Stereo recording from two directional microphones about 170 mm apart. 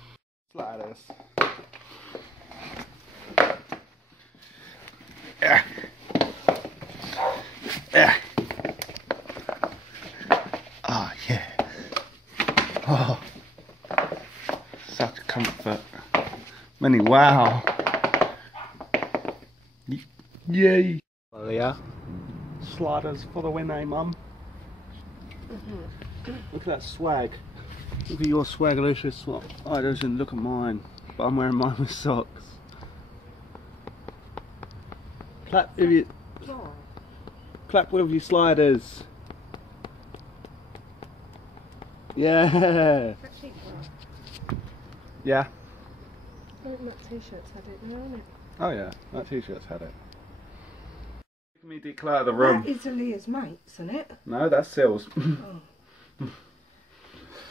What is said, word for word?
Slide this. Yeah. Yeah. Oh, yeah. Oh. Such comfort. Many wow. Yay. Oh, yeah. Sliders for the win, eh, Mum? Mm-hmm. Look at that swag. Look at your swag, Lucius. What? I don't look at mine. But I'm wearing mine with socks. Clap if you clap with your sliders. Yeah. Yeah. That t-shirt's had it now, hasn't it? Oh yeah, that t-shirt's had it. Let me declare the room. That is Aaliyah's mates, isn't it? No, that's Sil's. Oh.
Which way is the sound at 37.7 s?
40° left (ahead or behind).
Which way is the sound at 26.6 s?
25° right (ahead or behind).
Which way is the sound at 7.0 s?
5° left (ahead or behind).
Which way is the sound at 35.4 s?
55° left (ahead or behind).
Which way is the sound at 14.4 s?
5° left (ahead or behind).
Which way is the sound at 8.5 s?
15° left (ahead or behind).